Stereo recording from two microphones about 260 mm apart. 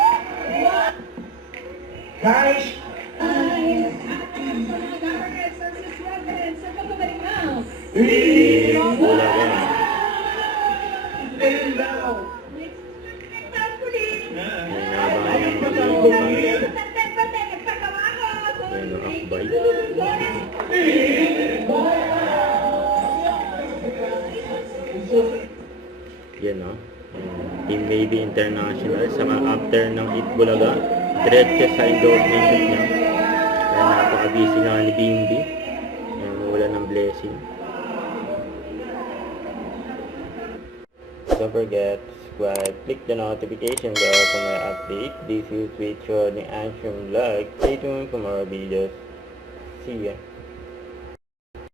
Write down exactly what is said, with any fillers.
Guys, yan o, Team Navy International. Saka after ng Itbulaga, diretso sa indoctrination niya. Kaya napaka-busy nga ni Bimbi. Kaya wala ng blessing. Don't forget to subscribe, click the notification bell for my update. This is Twitcher ni Anshem Vlog. Stay tuned for more videos. See ya.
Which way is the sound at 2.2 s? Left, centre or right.
Centre.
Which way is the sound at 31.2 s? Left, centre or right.
Centre.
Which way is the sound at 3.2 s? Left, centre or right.
Centre.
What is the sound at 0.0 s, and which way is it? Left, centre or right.
Crowd, centre.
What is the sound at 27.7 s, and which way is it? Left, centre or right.
Speech, centre.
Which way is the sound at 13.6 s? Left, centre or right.
Centre.